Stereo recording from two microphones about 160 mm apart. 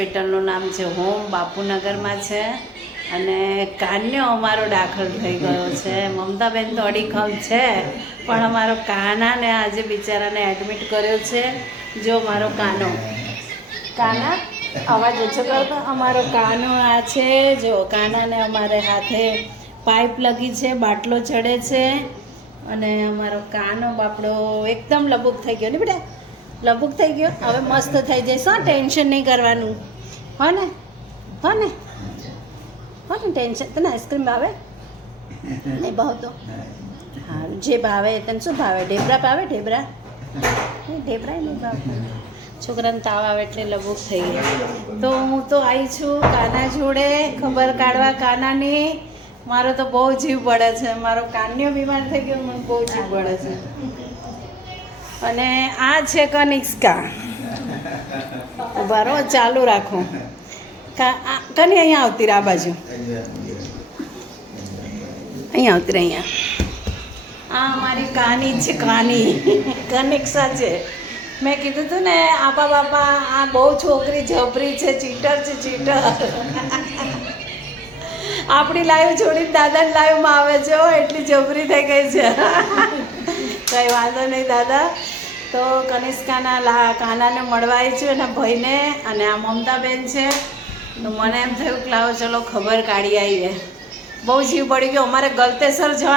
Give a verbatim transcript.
હોસ્પિટલનું નામ છે હોમ, બાપુનગરમાં છે અને કાનનો અમારો દાખલ થઈ ગયો છે. મમતાબેન તો અડીખમ છે પણ અમારો કાનાને આજે બિચારાને એડમિટ કર્યો છે. જો મારો કાનો, કાના અવાજ ઓછો કરતો, અમારો કાનો આ છે. જો કાનાને અમારે હાથે પાઇપ લગી છે, બાટલો ચડે છે અને અમારો કાનો બાપડો એકદમ લબુક થઈ ગયો ને બેટા, લબુક થઈ ગયો. હવે મસ્ત થઈ જઈશ, હા, ટેન્શન નહીં કરવાનું, હો ને, હો ને, હો ને, ટેન્શન. તને આઈસ્ક્રીમ ભાવે? નહીં ભાવતો? હા, જે ભાવે. તને શું ભાવે? ઢેબરા ભાવે? ઢેબરા નહીં, ઢેબરા નહીં ભાવતા. છોકરાને તાવ આવે એટલે લબુક થઈ ગયો. તો હું તો આવી છું કાના જોડે ખબર કાઢવા કાનાની. મારો તો બહુ જીવ પડે છે, મારો કાન્યો બીમાર થઈ ગયો, મને બહુ જીવ પડે છે. અને આ છે કનિષ્કા. ઉભા રહો, ચાલુ રાખો. કની અહીંયા આવતી રહે, આ બાજુ અહીંયા આવતી રહે. અહીંયા આ અમારી કાની છે, કાની કનિષ્કા છે. મેં કીધું હતું ને આપા બાપા આ બહુ છોકરી જબરી છે, ચીટર છે, ચીટર. આપણી લાઈવ છોડીને દાદાની લાઈવમાં આવે છે, એટલી જબરી થઈ ગઈ છે. કંઈ વાંધો નહીં દાદા. તો કનિષ્કાના લા કાનાને મળવા આવી છું એના ભાઈને, અને આ મમતાબેન છે. તો મને એમ થયું કે લાવો ચલો ખબર કાઢી આવીએ. બહુ જીવ પડી ગયો. અમારે ગલતેસર જવા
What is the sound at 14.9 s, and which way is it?
A woman's voice, 20° right (ahead or behind).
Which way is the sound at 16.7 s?
40° right (ahead or behind).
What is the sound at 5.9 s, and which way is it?
A woman's voice, 10° right (ahead or behind).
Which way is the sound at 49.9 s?
Centre (ahead or behind).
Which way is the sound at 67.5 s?
15° right (ahead or behind).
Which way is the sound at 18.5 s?
50° right (ahead or behind).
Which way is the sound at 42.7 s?
35° right (ahead or behind).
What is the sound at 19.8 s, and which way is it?
A woman's voice, 45° right (ahead or behind).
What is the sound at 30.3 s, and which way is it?
Speech, 20° right (ahead or behind).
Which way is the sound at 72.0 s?
10° right (ahead or behind).